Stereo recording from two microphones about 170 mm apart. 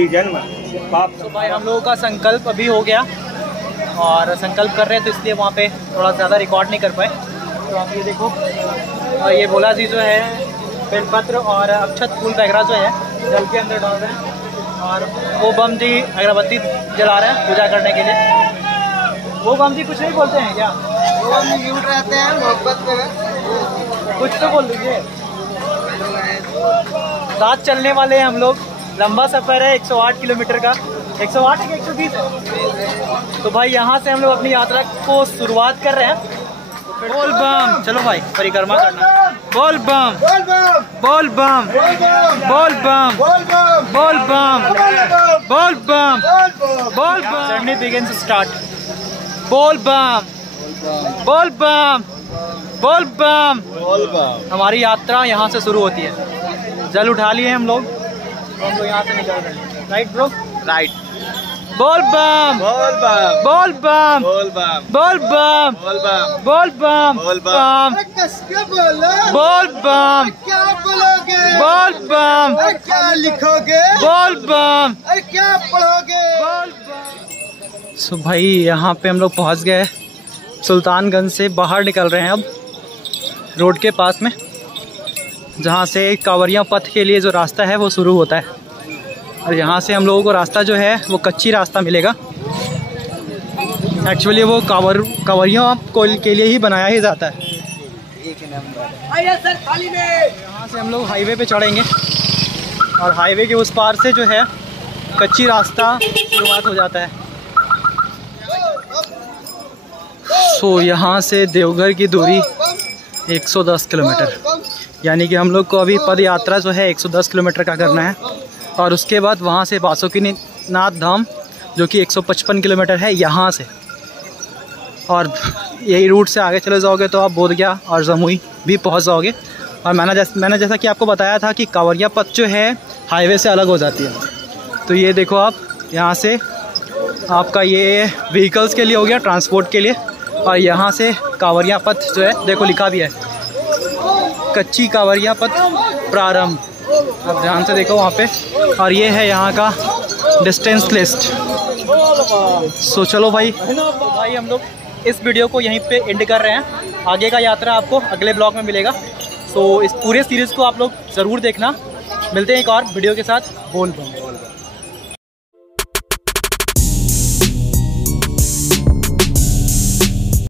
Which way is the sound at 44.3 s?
5° left (ahead or behind).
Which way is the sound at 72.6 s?
30° right (ahead or behind).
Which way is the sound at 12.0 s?
5° right (ahead or behind).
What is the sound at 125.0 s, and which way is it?
A man's voice, 10° left (ahead or behind).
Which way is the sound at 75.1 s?
20° right (ahead or behind).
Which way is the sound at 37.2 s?
Centre (ahead or behind).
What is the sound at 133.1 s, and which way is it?
Speech, 5° right (ahead or behind).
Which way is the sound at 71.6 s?
Centre (ahead or behind).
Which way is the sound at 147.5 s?
20° left (ahead or behind).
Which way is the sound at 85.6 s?
15° left (ahead or behind).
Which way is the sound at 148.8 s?
5° left (ahead or behind).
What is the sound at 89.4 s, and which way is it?
Speech, centre (ahead or behind).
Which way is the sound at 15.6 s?
10° right (ahead or behind).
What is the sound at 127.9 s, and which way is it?
Speech, 15° left (ahead or behind).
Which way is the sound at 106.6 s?
20° left (ahead or behind).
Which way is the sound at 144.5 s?
15° left (ahead or behind).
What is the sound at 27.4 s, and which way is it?
Speech, 5° right (ahead or behind).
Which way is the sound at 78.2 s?
15° left (ahead or behind).